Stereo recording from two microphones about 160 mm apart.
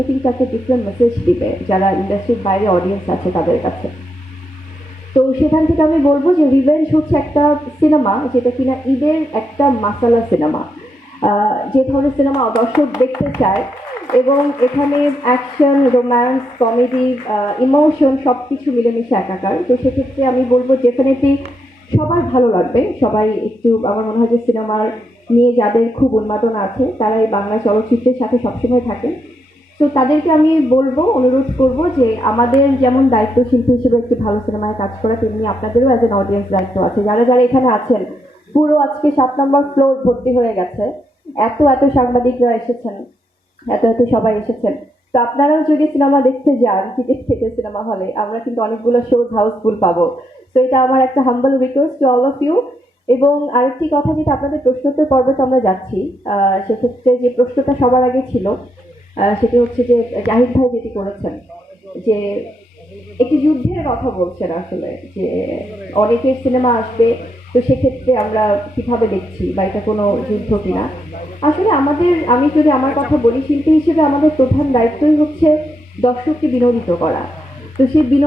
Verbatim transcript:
think একটা different message দিবে যারা ইন্ডাস্ট্রির বাইরে অডিয়েন্স আছে তাদের কাছে। তো সেখান থেকে আমি বলবো যে রিভেঞ্জ হচ্ছে একটা সিনেমা যেটা কিনা ঈদের একটা মাসালা সিনেমা, যে ধরনের সিনেমা দর্শক দেখতে চায় এবং এখানে অ্যাকশন, রোম্যান্স, কমেডি, ইমোশন সব কিছু মিলেমিশে একাকার। তো সেক্ষেত্রে আমি বলবো ডেফিনেটলি সবার ভালো লাগবে। সবাই একটু, আমার মনে হয় যে সিনেমার নিয়ে যাদের খুব উন্মাদনা আছে তারা এই বাংলা চলচ্চিত্রের সাথে সবসময় থাকেন। তো তাদেরকে আমি বলবো, অনুরোধ করব যে আমাদের যেমন দায়িত্ব শিল্পী হিসেবে একটি ভালো সিনেমায় কাজ করা, তেমনি আপনাদেরও অ্যাজ এন অডিয়েন্স দায়িত্ব আছে। যারা যারা এখানে আছেন, পুরো আজকে সাত নম্বর ফ্লোর ভর্তি হয়ে গেছে, এত এত সাংবাদিকরা এসেছেন, এত এত সবাই এসেছেন। তো আপনারাও যদি সিনেমা দেখতে যান টিকিট কেটে সিনেমা হলে, আমরা কিন্তু অনেকগুলো শোজ হাউসফুল পাবো। তো এটা আমার একটা humble request to all of you. এবং আরেকটি কথা, যেটা আপনাদের প্রশ্নোত্তর পর্বে তো আমরা যাচ্ছি, সেক্ষেত্রে যে প্রশ্নটা সবার আগে ছিল সেটি হচ্ছে যে জাহিদ ভাই যেটি করেছেন, যে একটি যুদ্ধের কথা বলছেন আসলে, যে অনেকের সিনেমা আসবে, তো সেক্ষেত্রে আমরা কীভাবে দেখছি বা এটা কোনো যুদ্ধ কিনা। আসলে আমাদের, আমি যদি আমার কথা বলি, শিল্পী হিসেবে আমাদের প্রধান দায়িত্বই হচ্ছে দর্শককে বিনোদিত করা। তো সেই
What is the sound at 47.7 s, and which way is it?
A woman's voice, 30° left (ahead or behind).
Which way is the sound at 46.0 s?
25° left (ahead or behind).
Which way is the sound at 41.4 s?
35° left (ahead or behind).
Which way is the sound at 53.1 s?
30° left (ahead or behind).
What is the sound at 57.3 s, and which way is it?
A woman's voice, 40° left (ahead or behind).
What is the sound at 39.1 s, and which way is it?
A woman's voice, 35° left (ahead or behind).